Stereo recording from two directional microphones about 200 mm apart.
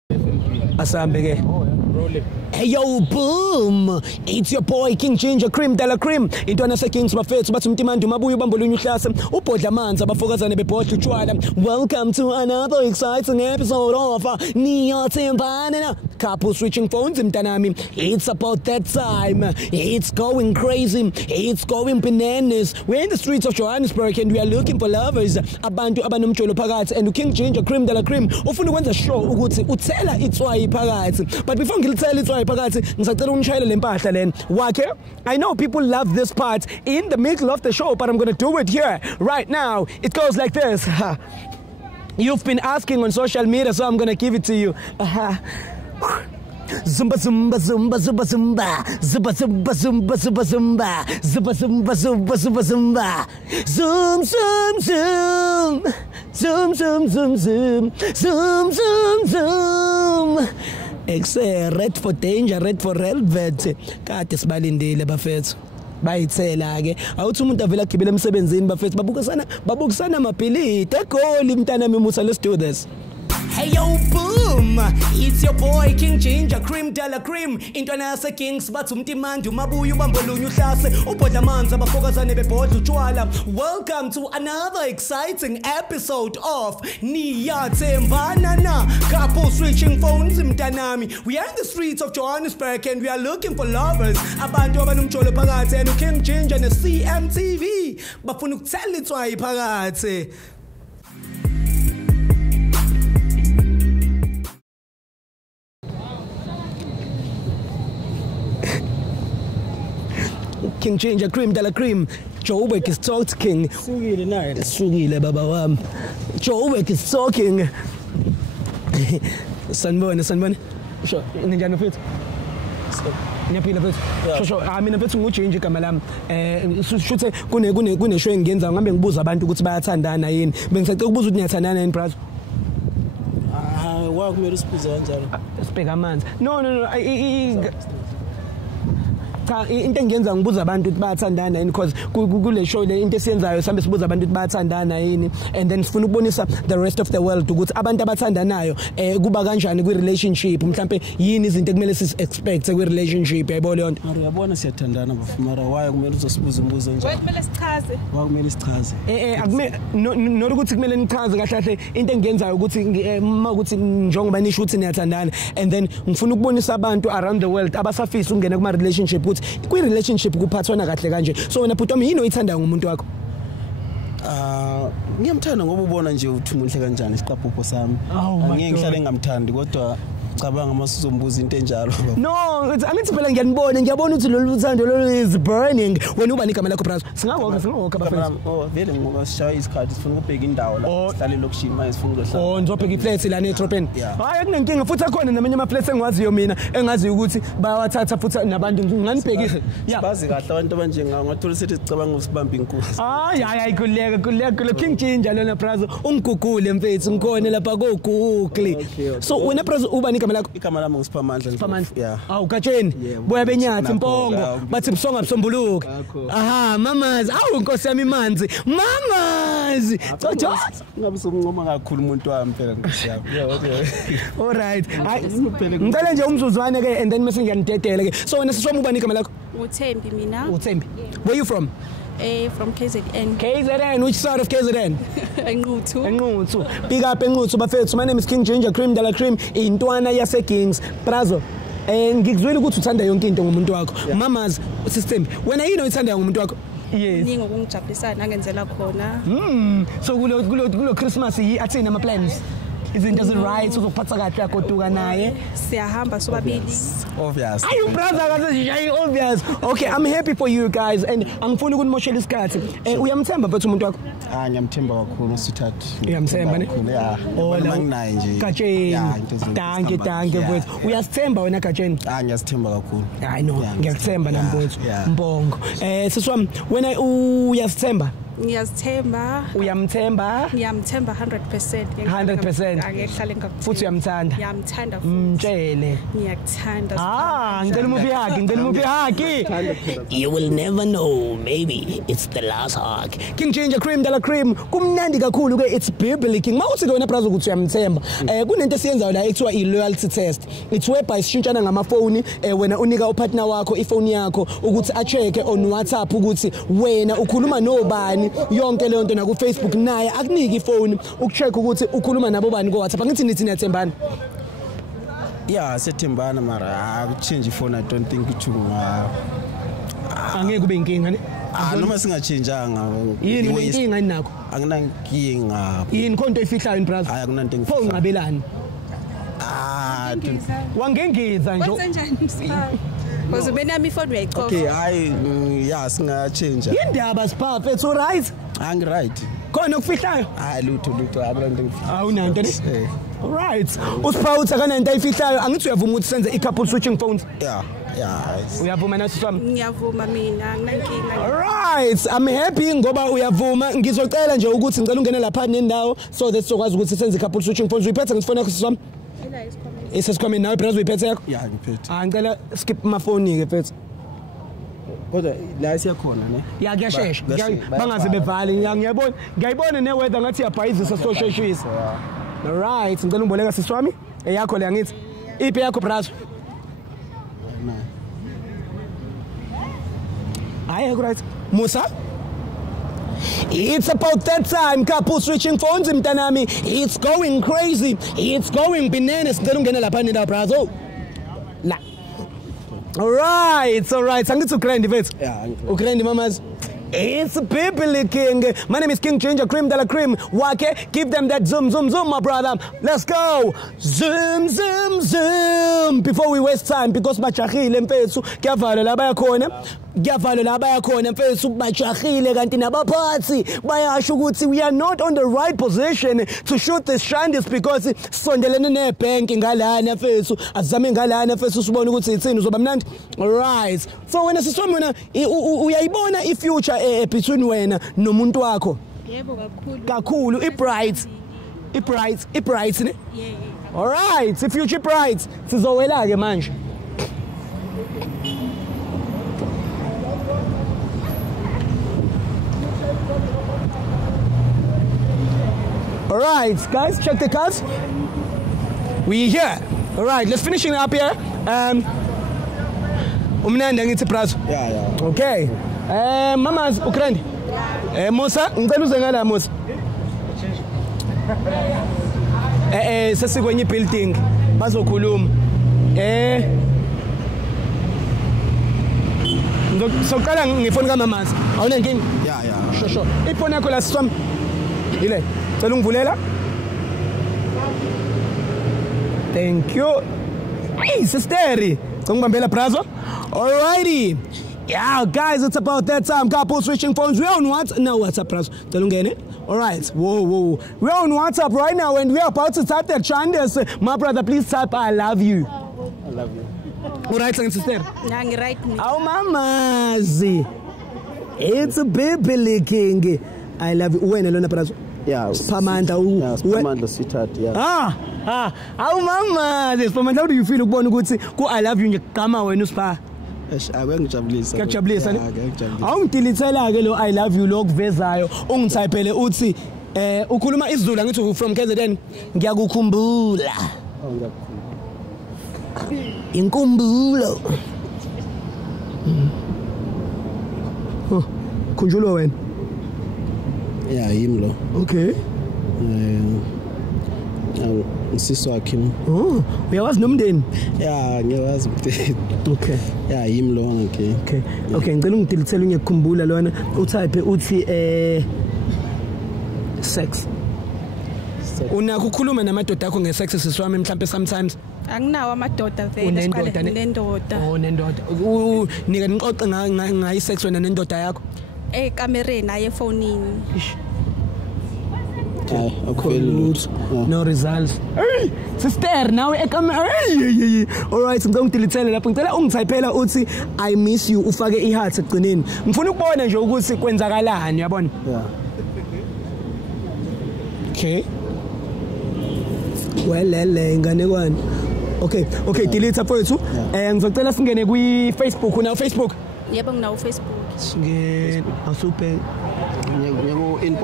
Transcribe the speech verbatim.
Asambe ke. Hey yo, boom! It's your boy King Ginger, Cream de la Cream. Intwana se Kings bafethu bathi umtimandi mabuye ubambulunye uhlase ubhodla amanzi abafokazane bebhodla utshwala. Welcome to another exciting episode of uh, Niyothembana. Couple switching phones mntanami. It's about that time. It's going crazy. It's going bananas. We're in the streets of Johannesburg and we are looking for lovers. Abantu abanomjolo phakathi and King Ginger, Cream de la Cream ufuna ukwenza show ukuthi uthela itswayi phakathi. But before ngilithela itswayi phakathi ngisacela ungishayele lempahla lena wakhe. I know people love this part in the middle of the show, but I'm going to do it here right now. It goes like this. You've been asking on social media, so I'm going to give it to you. Uh-huh. Zumba zumba zumba zumba zumba zumba zumba zumba zumba zumba zumba zumba zumba zumba zumba zoom zoom zoom zoom zoom zoom zoom zoom zoom zoom. X red for danger, red for velvet. Kade sibalindile bafethu. Bayithela ke awuthi umuntu avela gibela emsebenzini bafethu babukisana babukisana amabhilidi egoli mntanami musa. Let's do this. Hey yo, boom! It's your boy King Ginger, Cream de la Cream. Intwana se Kings bathi umtimandi mabuye ubambulunye uhlase ubhodla amanzi abafokazane bebhodla utshwala. Welcome to another exciting episode of Niyothembana. Couple switching phones mntanami. We are in the streets of Johannesburg and we are looking for lovers. Abantu abanomjolo phakathi and King Ginger ne C M T V bafuna ukuthela itswayi phakathi. King Ginger, Cream de la Cream. Joburg is talking. Sugile naye. Sugile baba wami. Joburg is talking. Sanibona, sanibona. Sho, ninjani mfethu? Ngiyaphila mfethu. Sho sho, ah mina mfethu nguJinji igama lami. Eh shuthe kune kune kune show engiyenza ngambe ngibuza abantu ukuthi bayathandana yini. Bengisacela ukubuza ukuthi niyathandana yini brother? Ah, wakumele usibuze kanjalo. Sibheka amanzi. No no no. Cha into engiyenza ngibuza abantu ukuthi bayathandana yini because kule show le into esiyenzayo sambe sibuza abantu ukuthi bayathandana yini and then sifuna ukubonisa the rest of the world ukuthi abantu abathandanayo eh kuba kanjani kwi relationship mhlambe yini izinto ekumele sis expect kwi relationship yayibona leyo nto. Uyabona siyathandana bafumara waye kumele uzosibuza umbuzo njalo. Kumele sichaze. Wa kumele sichaze. Eh eh akumele no ukuthi kumele nichaze kahle kahle into engiyenzayo ukuthi uma ukuthi njengoba nisho ukuthi niyathandana and then ngifuna ukubonisa abantu around the world abasafisa ungena kuma relationship ukuthi kwi relationship kuphathwana kahle kanje. So wena bhuti wami yini oyithandayo ngomuntu wakho? Ah, ngiyamthanda ngoba ubona nje uthi umuhle kanjani isiqaphupho sami. Angeke ngihlale ngamthandi kodwa cabanga masizombuza into enjalo. No, angithi phela ngiyanibona ngiyabona ukuthi lolu uthando lolu is burning wena uba igama lakho brother. Singawonke singawonke abafethu. Oh, vele ngoba sishaya isikhathi sifuna ukubheka indawo la sihlale lokushini manje sifuna ukuhlala. Oh, ngizobheka iflat la neTropeni. Hayi akunenkinga futhi akhona namenye ama flats engiwaziyo mina engazi ukuthi bayawathatha futhi nabantu nganibhekile. Yeah. Bazi kahle abantu abanjengawo ngathola sithi sicabanga usibamba inkosi. Hayi hayi kuleka kuleka kuleka King Jinja lona brother ungigugule mfethu ngikhona lapha ko Google. So wena brother uba igama lakho igama lami ngisiphamandla nje. Yeah. Awu katsheni boya benyathi impongo bathi busonga busombuluka. Aha mamazi awu inkosi yami imanzi mamazi cha ngabe somncoma kakhulu umuntu wami phela nkosi yami. Yeah okay. All right. Ngicela nje umzuzwane ke and then mase ngiyanidedela ke. So wena sisoma uba igama lakho? uThembi mina. uThembi. Where you from? Eh, from K Z N. K Z N, which side of K Z N? Enquthu. Enquthu. Big up Enquthu bafethu. My name is King Jinja Cream Dala Cream intwana yase Kings. Brazo. Eh ngikuzwela ukuthi uthanda yonke into ngomuntu wakho. Mama's system. Wena yini uthanda ngomuntu wakho? Yes. Ningi ngokungijabulisana ngenzela khona. Mm. So kulo kulo kulo Christmas yi athina ama plans. Isn't it right uzophatha kahle agoduka naye siyahamba sobabili obvious are you brother kaze obvious okay I'm happy for you guys and angifuni ukunimoshela isikhathi uyamthemba mfethu umuntu wakho ah ngiyamthemba kakhulu usithathu uyamthemba ne yeah nginaye nje Katsheni danke danke mfethu uyasithemba wena Katsheni ah ngiyasithemba kakhulu I know ngiyakuthemba nami mfethu mbongo eh siswami wena uyasithemba ngiyazithemba uyamthemba ngiyamthemba one hundred percent one hundred percent angehlale ngakuthemba futhi uyamthanda ngiyamthanda futhi mtshele ngiyakuthanda ah ngicela umuphi haki ngicela umuphi haki you will never know maybe it's the last hug King Jinja Cream Dala Cream kumnandi kakhulu ke it's biblical mawuthi ke wena brother ukuthi uyamthemba eh kunento esiyenzayo la ekuthiwa i loyalty test it's whereby sishintshana ngamafoni wena unika upartner wakho ifoni yakho ukuthi a check on WhatsApp ukuthi wena ukhuluma nobani yonke le nto na ku Facebook naye akuniki ifoni ukucheck ukuthi ukhuluma nabo bani ko WhatsApp angithi nithi niyathembana Yeah, sethembana mara change phone I don't think uchunga. Angeke kube inkinga ne? Ah noma singachangeanga. Yini inkinga inakho? Anginankinga. Yini konto efihlayo brother? Hayi akunanto engifihla. Pho ngabelani? Ah wangengeza nje. Because benami phone uyayichofa. Okay, hayi yeah singachange. Indaba sipha it's all right. Ang right. Khona okufihlayo? Hayi lutho lutho akulonto engifihla. Awunanto ne? Right. Usipha uthi akanento ayifihlayo angithi uyavuma ukuthi senze i-couple switching phones? Yeah. Yeah. Uyavuma nathi swami? Ngiyavuma mina nginankinga. Right. I'm happy ngoba uyavuma. Ngizocela nje ukuthi ngicela ungene lapha nendawo so that sokwazi ukuthi senze i-couple switching phones. Uyiphethe ngisifone yakho swami? Ila isikhomeni. Isikhomeni nawe brother uyiphethe yakho? Yeah, ngiphethe. Ah ngicela skip my phone ke phethe. Kodwa la siyakhona ne? Ya kuyashesha. Bangaze bevale ngiyabona. Ngiyayibona ne weather ngathi iyabhayizisa so sheshisa. Right, ngicela umboleka siswami eyakho le angithi. Iphi yakho brother? Aye, right. Musa? It's about that time, couple switching phones mtanami. It's going crazy. It's going bananas. Ngicela ungene lapha nina brother. La. All right, all right. Angithi ugrand mfethu? Yeah, ugrand mamas. It's Pipili King. My name is King Ginger, Cream de la Cream. Wake, give them that zoom, zoom, zoom, my brother. Let's go. Zoom, zoom, zoom. Before we waste time, because bachahile mfethu, kuyavalo la bayakhona. Kuyavalo la bayakhona mfethu, bachahile kanti nabaphathi bayasho ukuthi we are not on the right position to shoot this shandies because sondelene ne bank ngalana mfethu. Azame ngalana mfethu sibone ukuthi itsini uzoba mnandi. All right. So when sisome wena uyayibona I future eh between wena nomuntu wakho? Yebo kakhulu. Kakhulu I bright. I bright, I bright ne? Yeah. All right, if future bright sizowela ke manje. All right, guys, check the cards. We here. All right, let's finish it up here. Um Umnandi ngithi brother. Yeah, yeah. Okay. Eh mamas ukrandi. Eh Musa ngicela uze ngala Musa. Eh eh sesikwenye building bazokhuluma. Eh Ngizocela ngifone kaMamas. Awunenkingi? Yeah, yeah. Sure, sure. Iphone yakho la siswami. Ile. Cela ungivulela. Thank you. Hey, sister. Ngibambela brother. Alrighty. Yeah, guys, it's about that time. Couple switching phones. We're on WhatsApp. No, WhatsApp, brother. Tell them again. Alright. Whoa, whoa. We're on WhatsApp right now and we're about to type that Chandes. My brother, please type I love you. I love you. Alright, sister. Nang right me. Oh, mamazi. It's a baby king. I love you. When alone, brother? Yeah. Pamanda. Yeah, Pamanda sweetheart. Yeah. Ah. Ah. Oh, mama. This Pamanda. How do you feel about good? Go I love you. Kama when you spa. I went to Jablis. Jablis. I love you. Log vezayo. Ungtypele uthi. Eh, ukhuluma isiZulu ngithi from K Z N. Ngiyakukhumbula. Oh, ngiyakukhumbula. Inkumbulo. Oh, khunjulo wena. Yeah, him lo. Okay. Eh, Sisi wakhe. Oh, uyawazi nomndeni? Yeah, ngiyawazi ukuthi. Okay. Yeah, him lo okay. Okay. Okay, ngicela ungidilithele ngiyakukhumbula lona. Utype uthi eh sex. Unakho ukukhuluma namadoda akho ngesex siswami mhlambe sometimes? Anginawo amadoda vele siqale nendoda. Oh, nendoda. Nika nixoxe ngayi sex wena nendoda yakho? Eh kamereni aye phoneini. Okay. Okay. No results. Hey, sister, now I come. Hey, all right, I'm going to tell you. Ngicela ungitypela uthi I miss you ufake iheart egcineni. Ngifuna ukubona nje ukuthi kwenzakalani, uyabona? Yeah. Okay. Well, lele ngane kwani. Okay, okay, delete for you. Eh ngizocela singene kwi Facebook, una Facebook? Yebo nginawo Facebook. Ngene, asupe. Ngiyako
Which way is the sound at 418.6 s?
20° left (ahead or behind).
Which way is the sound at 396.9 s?
10° right (ahead or behind).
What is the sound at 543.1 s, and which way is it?
Speech, 50° left (ahead or behind).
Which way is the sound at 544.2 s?
15° left (ahead or behind).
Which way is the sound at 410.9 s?
50° left (ahead or behind).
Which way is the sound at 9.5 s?
30° left (ahead or behind).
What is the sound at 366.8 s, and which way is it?
Speech, 60° right (ahead or behind).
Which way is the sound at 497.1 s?
55° left (ahead or behind).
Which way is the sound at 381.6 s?
45° left (ahead or behind).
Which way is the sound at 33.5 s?
25° left (ahead or behind).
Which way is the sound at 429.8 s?
35° right (ahead or behind).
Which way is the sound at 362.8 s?
25° left (ahead or behind).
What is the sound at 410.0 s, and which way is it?
Speech, 40° left (ahead or behind).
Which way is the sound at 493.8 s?
Centre (ahead or behind).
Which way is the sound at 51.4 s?
30° right (ahead or behind).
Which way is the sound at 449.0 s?
5° left (ahead or behind).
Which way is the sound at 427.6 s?
20° left (ahead or behind).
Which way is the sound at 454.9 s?
10° left (ahead or behind).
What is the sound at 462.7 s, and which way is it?
A man's voice, centre (ahead or behind).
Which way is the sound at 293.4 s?
65° left (ahead or behind).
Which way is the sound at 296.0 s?
30° left (ahead or behind).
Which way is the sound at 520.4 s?
40° left (ahead or behind).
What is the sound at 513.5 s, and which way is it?
Speech, 90° left.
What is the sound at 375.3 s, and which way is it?
Speech, 5° right (ahead or behind).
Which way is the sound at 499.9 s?
15° left (ahead or behind).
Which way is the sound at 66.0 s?
10° left (ahead or behind).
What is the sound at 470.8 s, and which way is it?
Speech, 15° left (ahead or behind).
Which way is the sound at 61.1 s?
30° left (ahead or behind).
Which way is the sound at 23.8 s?
35° left (ahead or behind).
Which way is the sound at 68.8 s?
30° left (ahead or behind).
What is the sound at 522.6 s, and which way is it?
Speech, 25° left (ahead or behind).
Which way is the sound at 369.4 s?
90° right.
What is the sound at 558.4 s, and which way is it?
Speech, 50° left (ahead or behind).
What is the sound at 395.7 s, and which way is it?
Speech, 20° left (ahead or behind).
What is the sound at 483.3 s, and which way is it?
A man's voice, 20° left (ahead or behind).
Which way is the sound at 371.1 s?
30° right (ahead or behind).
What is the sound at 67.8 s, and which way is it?
Speech, 15° left (ahead or behind).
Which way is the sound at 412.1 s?
15° left (ahead or behind).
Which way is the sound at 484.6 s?
10° left (ahead or behind).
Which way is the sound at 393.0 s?
15° left (ahead or behind).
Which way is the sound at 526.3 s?
10° left (ahead or behind).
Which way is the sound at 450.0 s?
10° right (ahead or behind).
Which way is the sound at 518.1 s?
25° left (ahead or behind).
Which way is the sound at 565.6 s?
25° left (ahead or behind).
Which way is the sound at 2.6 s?
35° left (ahead or behind).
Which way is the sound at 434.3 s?
15° right (ahead or behind).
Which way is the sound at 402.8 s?
15° right (ahead or behind).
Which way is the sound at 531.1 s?
20° left (ahead or behind).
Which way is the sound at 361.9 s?
60° right (ahead or behind).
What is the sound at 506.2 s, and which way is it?
Speech, 5° left (ahead or behind).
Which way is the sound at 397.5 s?
Centre (ahead or behind).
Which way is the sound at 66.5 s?
25° left (ahead or behind).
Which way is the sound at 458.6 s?
10° left (ahead or behind).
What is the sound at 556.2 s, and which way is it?
Speech, 50° right (ahead or behind).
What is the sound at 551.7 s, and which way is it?
Speech, 55° left (ahead or behind).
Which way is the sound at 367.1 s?
40° right (ahead or behind).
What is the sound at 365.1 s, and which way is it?
A man's voice, 45° left (ahead or behind).